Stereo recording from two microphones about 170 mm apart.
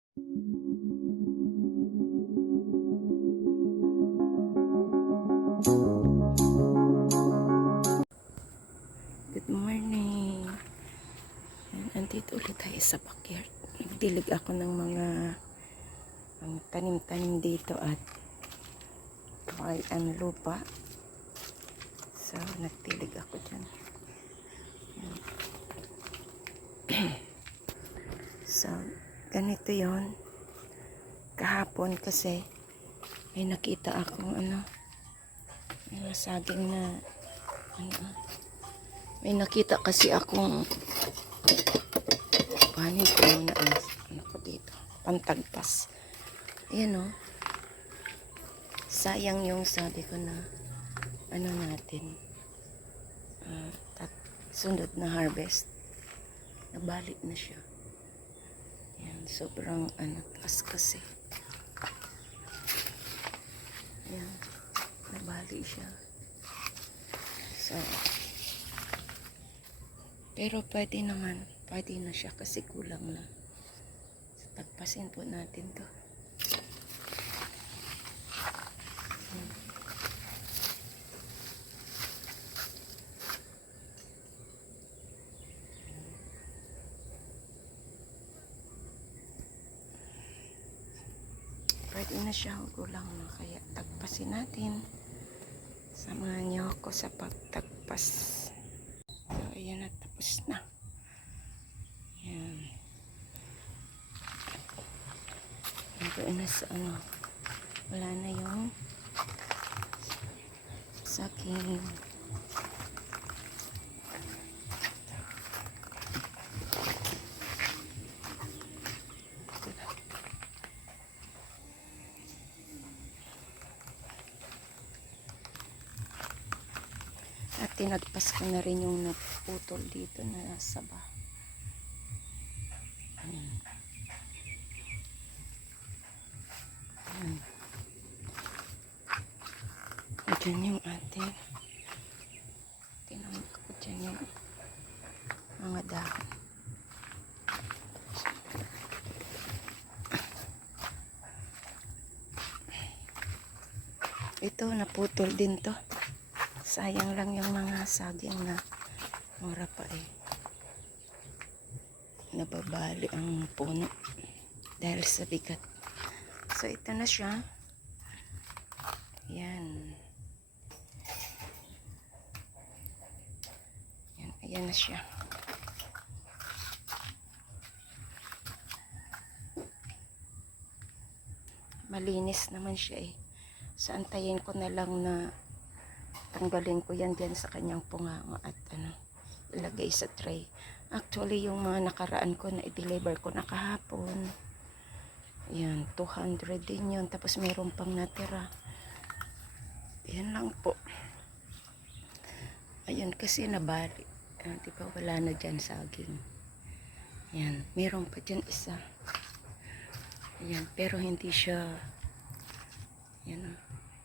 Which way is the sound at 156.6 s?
10° left (ahead or behind).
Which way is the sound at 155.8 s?
20° right (ahead or behind).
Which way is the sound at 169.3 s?
5° left (ahead or behind).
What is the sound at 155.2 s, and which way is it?
Speech, 15° left (ahead or behind).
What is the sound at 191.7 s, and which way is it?
Speech, 5° left (ahead or behind).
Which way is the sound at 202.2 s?
15° left (ahead or behind).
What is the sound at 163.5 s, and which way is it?
Speech, 40° left (ahead or behind).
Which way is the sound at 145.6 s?
20° left (ahead or behind).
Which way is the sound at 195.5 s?
5° left (ahead or behind).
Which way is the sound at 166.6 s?
15° left (ahead or behind).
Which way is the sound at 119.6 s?
10° right (ahead or behind).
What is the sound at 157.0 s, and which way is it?
Speech, 10° left (ahead or behind).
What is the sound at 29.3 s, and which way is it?
Speech, 10° left (ahead or behind).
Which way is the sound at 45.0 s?
10° left (ahead or behind).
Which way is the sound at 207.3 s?
20° left (ahead or behind).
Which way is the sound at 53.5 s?
5° left (ahead or behind).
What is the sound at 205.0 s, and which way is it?
Speech, 15° left (ahead or behind).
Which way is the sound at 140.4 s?
10° left (ahead or behind).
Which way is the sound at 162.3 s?
20° left (ahead or behind).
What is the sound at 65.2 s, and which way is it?
Cricket, 10° left (ahead or behind).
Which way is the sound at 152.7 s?
25° left (ahead or behind).